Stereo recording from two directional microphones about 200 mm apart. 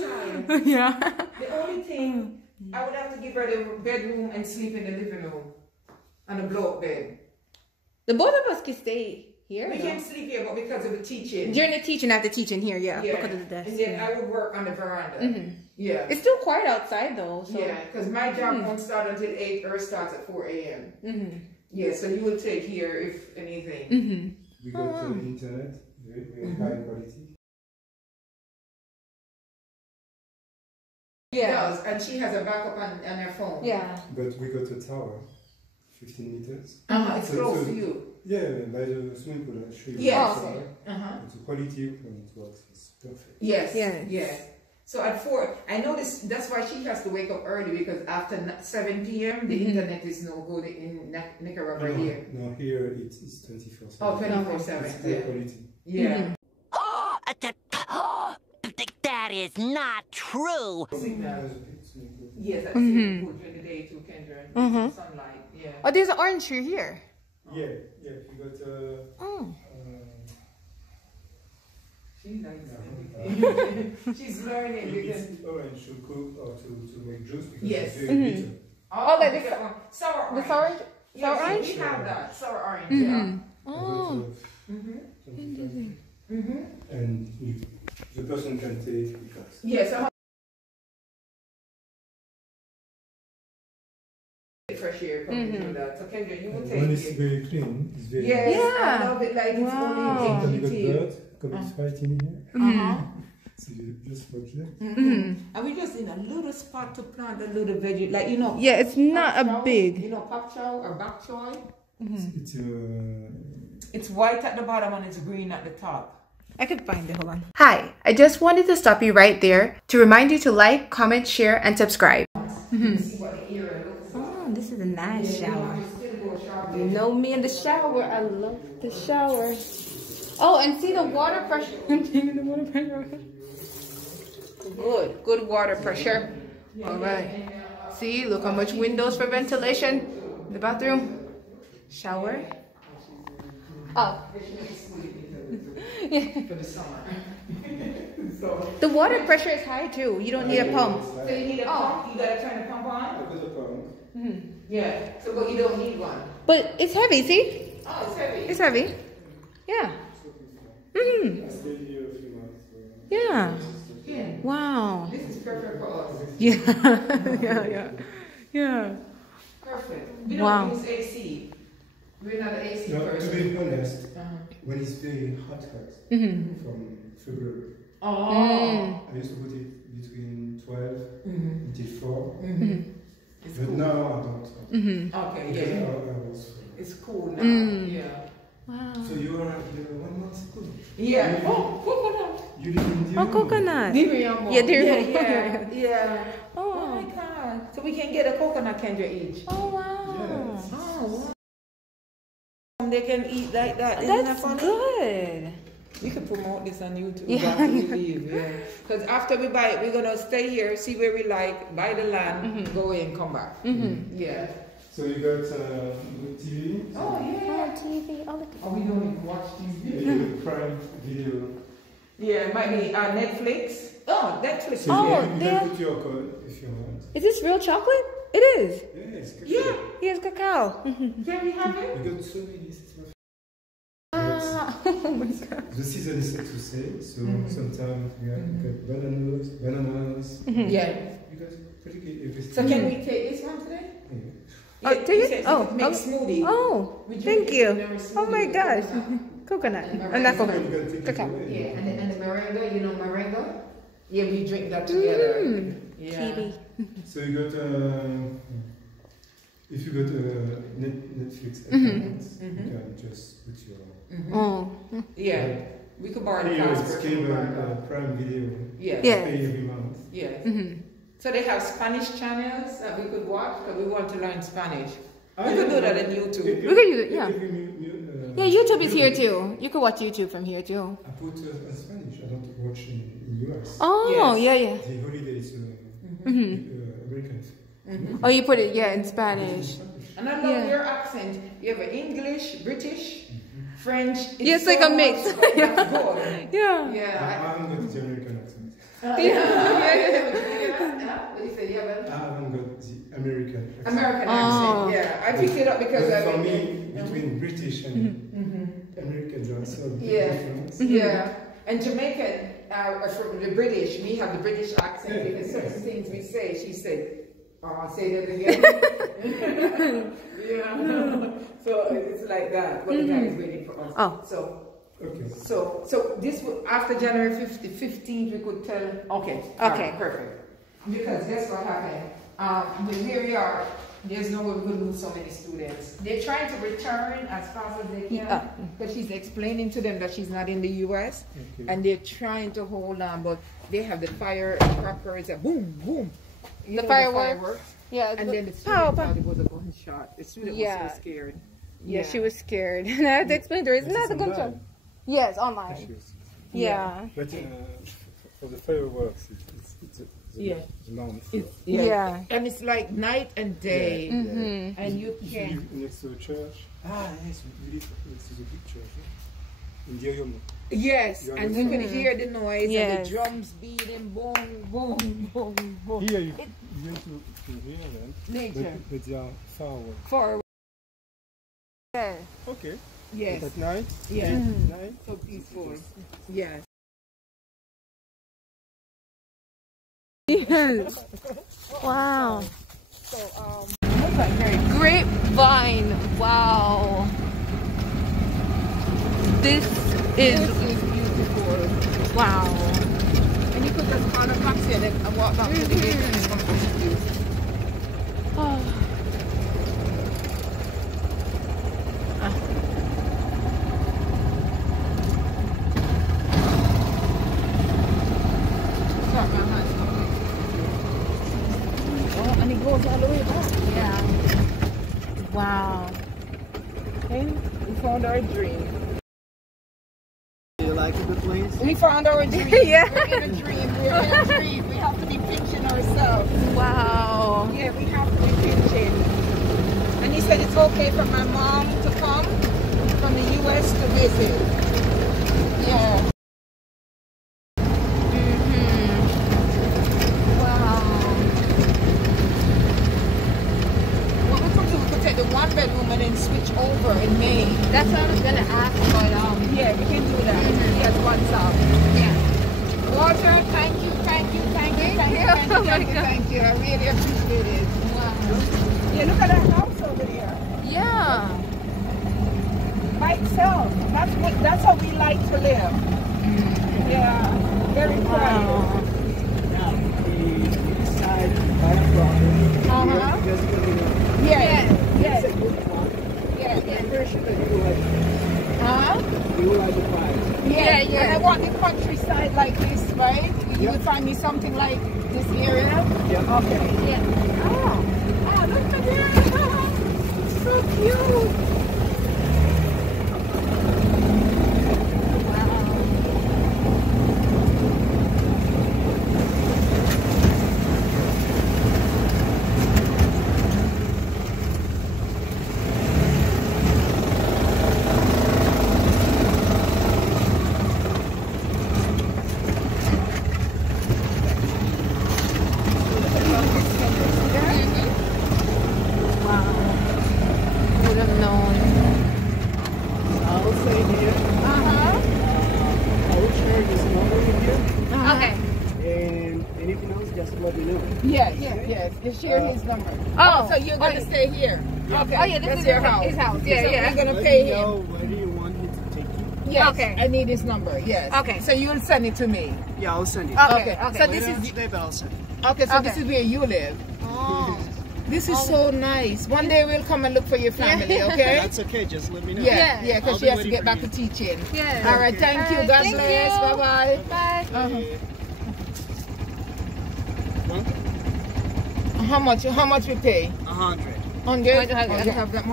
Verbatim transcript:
Yeah. The only thing, I would have to give her the bedroom and sleep in the living room. On a blow-up bed. The both of us can stay here. We no? can sleep here, but because of the teaching. During the teaching, I have to teach in here, yeah. yeah. Because of the desk. And then yeah. I would work on the veranda. Mm-hmm. Yeah. It's still quiet outside though. So. Yeah, because my job mm-hmm. won't start until eight. Hers starts at four A M Mm-hmm. Yeah, so you will take here if anything. Mm-hmm. We go oh. to the internet. We, we mm-hmm. high quality. Yeah. She does, and she has a backup on, on her phone. Yeah. But we go to tower. fifteen meters. Uh-huh, it's so, close so, to you. Yeah, by the swimming pool, I'll show you. Yes. Uh-huh. It's a quality when it works, it's perfect. Yes. Yes. Yes. So at four, I know this, that's why she has to wake up early, because after seven P M the mm-hmm. internet is no good in Nicaragua no, here. No, here it is twenty-four seven. Oh, twenty-four seven. It's high yeah. quality. Yeah. Mm-hmm. Oh, oh, that is not true. Yes, that's mm-hmm. good during the day too, Kendra. Mm-hmm. Sunlight, yeah. Oh, there's an orange tree here. Yeah, yeah. You got uh. Oh. She likes everything. She's learning because it's orange to cook or to, to make juice because yes. it's very mm-hmm. bitter. Oh, oh like the sour, sour orange. The sour, yes, sour orange? We have that. Sour orange, mm-hmm. yeah. Oh. Mm-hmm. Mm-hmm. And you, the person can take because. Yes. I'm fresh air coming mm-hmm. through that. So Kendra, you will take it. When it's very clean, it's very yes, yeah. I love it like it's wow. only eight Come uh. fighting here. Uh-huh. So you just watch that. Mm-hmm. And we just in a little spot to plant a little veggie, like you know. Yeah, it's not a chow, big. You know, pak choy or bak choy. Mm-hmm. It's uh, it's white at the bottom and it's green at the top. I can find it. Hold on. Hi, I just wanted to stop you right there to remind you to like, comment, share, and subscribe. Mm-hmm. See what the ear looks like. Oh, this is a nice yeah, shower. shower. You know me in the shower. I love the shower. Oh, and see the water pressure. I'm taking the water pressure. Good, good water pressure. All right. See, look how much windows for ventilation. The bathroom, shower. Oh. Yeah. For the summer. The water pressure is high too. You don't need a pump. So you need a pump. You gotta turn the pump on. There's a pump. Mm-hmm. Yeah. So, but you don't need one. But it's heavy. See? Oh, it's heavy. It's heavy. Yeah. Mm-hmm. Yeah. Yeah. Wow. This is perfect for us. Yeah. yeah, yeah. Yeah. Perfect. We don't wow. use A C. We're not an A C no, person. To be honest, uh-huh. when it's very hot, hot mm-hmm. from February, oh. mm. I used to put it between twelve mm-hmm. until four. Mm-hmm. But cool. now I don't. Mm-hmm. Okay, yeah. I, I was, it's cool now. Mm. Yeah. Wow. So you are one month ago. Yeah. Oh, coconut. You live in Diriamo. Oh, coconut. Diriamo. Yeah, Diriamo. Yeah, yeah. yeah. Oh. oh my God. So we can get a coconut, Kendra, each. Oh wow. Yes. Oh wow. They can eat like that. Isn't That's that funny? Good. We could promote this on YouTube yeah. after we leave. Yeah. Because after we buy it, we're gonna stay here, see where we like, buy the land, mm-hmm. go in, come back. Mm-hmm. Yeah. So you got uh, good T V? Oh yeah, oh, T V. Oh, oh, we don't even watch T V. Yeah, Prime Video. Yeah, it might be uh, Netflix. Oh, Netflix. So oh, yeah, you can put your code if you want. Is this real chocolate? It is. Yeah, it's cacao. Yeah, yeah, it's cacao. Can we have it? We got so many. Ah, oh my God. The season is set to say, so mm-hmm. sometimes we have mm-hmm. bananas, bananas. Mm-hmm. Yeah. You guys pretty good everything. So can we take this one today? Yeah. Oh, yeah, take it? Oh, make oh. smoothie. Oh, thank you. Oh my gosh. Coconut. And not coconut. Cacao. Yeah, and the, and the merengue, you know merengue? Yeah, we drink that together. Mm. Yeah. Kiwi. So you got, uh, if you got uh, net, Netflix account, mm-hmm. you can just put your... Mm-hmm. Oh. Yeah. Uh, we could borrow the password. It's uh, Prime Video. Yeah. Yeah. Pay every month. Yeah. Mm-hmm. So they have Spanish channels that we could watch because we want to learn Spanish. Oh, we yeah, could do that on YouTube. If, if, we could use it, yeah. If, if, if, uh, yeah, YouTube is here too. You could watch YouTube from here too. I put uh, in Spanish. I don't watch in, in U S. Oh, yes. yeah, yeah. The holidays, uh, mm-hmm. uh, American. Mm-hmm. Oh, you put it, yeah, in Spanish. And I love yeah. your accent. You have an English, British. French. It's yeah, it's so like a mix. yeah. yeah. Yeah. I haven't got the American accent. Uh, yeah. yeah. What do you say? Yeah, I haven't got the American accent. American oh. accent. Yeah. I picked it up because I for me, between British and mm-hmm. Americans are so big yeah. difference. Mm-hmm. Yeah. And Jamaican uh, from the British, we have the British accent yeah. because certain things we say. She said, "Oh, I'll say that again." yeah. So it's like that. What mm-hmm. the guy is waiting for us. Oh. So. Okay. So, so this after January fifteenth, we could tell. Okay. Okay. Right, perfect. Because guess what happened? Um, here we are. There's no way we could lose so many students. They're trying to return as fast as they can because she's explaining to them that she's not in the U S Okay. And they're trying to hold on, but they have the firecrackers and boom, boom. You the, fireworks. the fireworks. Yeah. And the, then the student thought it was a gunshot. The student yeah. was so scared. Yeah, yeah, she was scared. And I had to explain to her, it's not a gunshot. Yes, online. Yeah. yeah. But uh, for the fireworks, it's, it's, it's a, yeah. It's, yeah. yeah. And it's like night and day. Yeah. Mm-hmm. And you can. You live next to a church. Ah, yes, we live next to the big church. In Dirium. Yes, and you can hear the noise yes. and the drums beating, boom, boom, boom, boom. Here you, it, you went to, to hear them. Nature. But, but they are far away. Far away. Yeah. Okay. Yes. But at night? Yes. Mm. Night? So peaceful. Yes. Yes. Wow. So, um, grapevine. Wow. This is, this is beautiful. Wow. And you could just find a taxi and then walk back to the gate and come to the view. Oh. All the way back. Yeah. Wow. Okay. We found our dream. Do you like the place? We found our dream. yeah. We're in a dream. We're in a dream. We have to be pinching ourselves. Wow. Yeah, we have to be pinching. And he said it's okay for my mom to come from the U S to visit. Yeah. Switch over in May. That's what I was gonna ask, but um yeah, we can do that. Mm-hmm. Yes, WhatsApp. Yeah. Water, thank you, thank you, thank you, thank you, thank you, oh thank you, thank you. I really appreciate it. Wow. Yeah, look at that house over there. Yeah. By itself. That's what that's how we like to live. Mm-hmm. Yeah. Very proud. Wow. Now the east side of the uh-huh. just put it up. Yes. Yes. Yeah, yeah. Where should I do it? Huh? You like the vibes. Yeah, yeah. And I want the countryside like this, right? You yep. would find me something like this area? Yeah. Okay. Yeah. Oh. Oh, look at that. So cute. Share his number. Oh, so you're gonna oh, stay here? Yeah. Okay. Oh yeah, this That's is your house. His house. Yeah, so yeah. We're gonna pay him. Know where do you want him to take you? Yes. Okay. I need his number. Yes. Okay. So you'll send it to me. Yeah, I'll send it. Okay. Okay. okay. So this is. Today, but I'll send it. Okay. So okay. this is where you live. Oh. This is so nice. One day we'll come and look for your family. Okay. That's okay. Just let me know. Yeah. Yeah. Because she has to get back you. to teaching. Yeah. All right. Thank you. God thank bless. Bye bye. Bye. Uh-huh. How much? How much we pay? A hundred. Hundred. I have that.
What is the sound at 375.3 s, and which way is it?
Speech, 30° left (ahead or behind).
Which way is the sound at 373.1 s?
35° left (ahead or behind).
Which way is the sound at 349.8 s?
55° left (ahead or behind).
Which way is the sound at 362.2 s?
40° left (ahead or behind).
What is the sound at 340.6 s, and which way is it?
Speech, 45° left (ahead or behind).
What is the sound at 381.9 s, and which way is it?
Insect, 10° left (ahead or behind).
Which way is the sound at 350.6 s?
15° left (ahead or behind).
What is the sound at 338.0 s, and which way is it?
A woman's voice, 10° left (ahead or behind).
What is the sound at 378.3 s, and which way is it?
Speech, 45° left (ahead or behind).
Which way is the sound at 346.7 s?
20° left (ahead or behind).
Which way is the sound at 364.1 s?
10° left (ahead or behind).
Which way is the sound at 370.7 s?
55° left (ahead or behind).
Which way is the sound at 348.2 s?
50° left (ahead or behind).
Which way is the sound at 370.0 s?
35° left (ahead or behind).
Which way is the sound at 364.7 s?
40° left (ahead or behind).